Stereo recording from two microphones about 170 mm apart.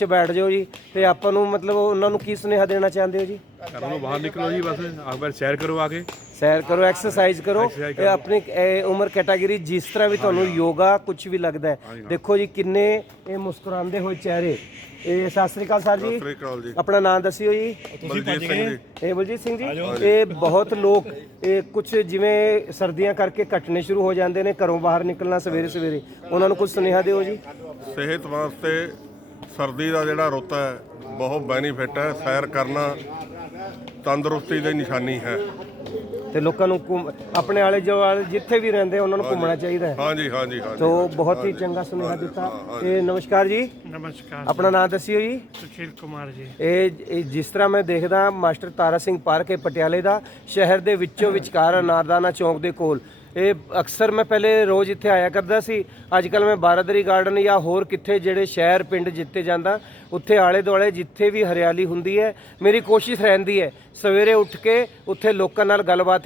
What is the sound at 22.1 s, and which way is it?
Speech, 15° left (ahead or behind).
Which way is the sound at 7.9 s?
15° left (ahead or behind).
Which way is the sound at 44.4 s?
15° left (ahead or behind).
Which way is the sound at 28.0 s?
5° right (ahead or behind).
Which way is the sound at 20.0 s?
15° left (ahead or behind).